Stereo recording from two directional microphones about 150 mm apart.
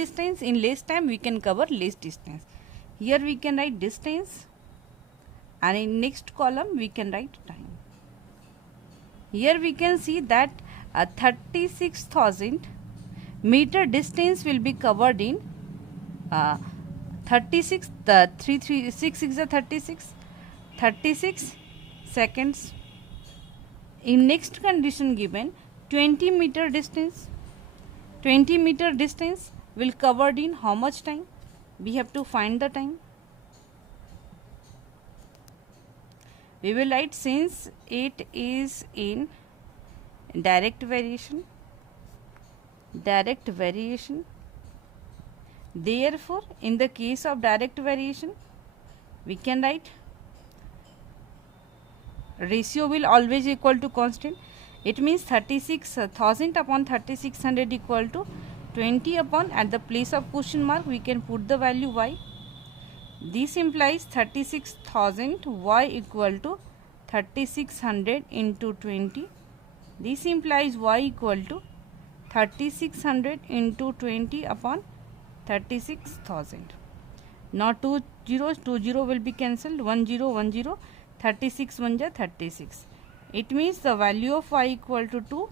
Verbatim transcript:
distance, in less time we can cover less distance. Here we can write distance, and in next column we can write time. Here we can see that uh, thirty-six thousand meter distance will be covered in uh, thirty-six, the three three six is a thirty-six, thirty-six seconds. In next condition given, twenty meter distance, twenty meter distance will covered in how much time? We have to find the time. We will write, since it is in direct variation, direct variation, therefore in the case of direct variation we can write ratio will always equal to constant. It means thirty-six thousand upon thirty-six hundred equal to twenty upon, at the place of question mark we can put the value y. This implies thirty-six thousand y equal to thirty-six hundred into twenty. This implies y equal to thirty-six hundred into twenty upon thirty-six thousand. Now two zeros, two zero will be cancelled, one zero, one zero, thirty-six one ja thirty-six. It means the value of y equal to two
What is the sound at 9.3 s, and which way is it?
A woman's voice, 60° right (ahead or behind).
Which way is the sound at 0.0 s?
55° right (ahead or behind).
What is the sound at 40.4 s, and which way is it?
A woman's voice, 55° right (ahead or behind).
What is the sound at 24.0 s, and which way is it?
A woman's voice, 60° right (ahead or behind).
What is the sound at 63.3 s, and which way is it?
Speech, 45° right (ahead or behind).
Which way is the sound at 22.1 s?
60° right (ahead or behind).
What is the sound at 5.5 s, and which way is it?
A woman's voice, 60° right (ahead or behind).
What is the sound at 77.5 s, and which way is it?
Speech, 45° right (ahead or behind).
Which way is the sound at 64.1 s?
45° right (ahead or behind).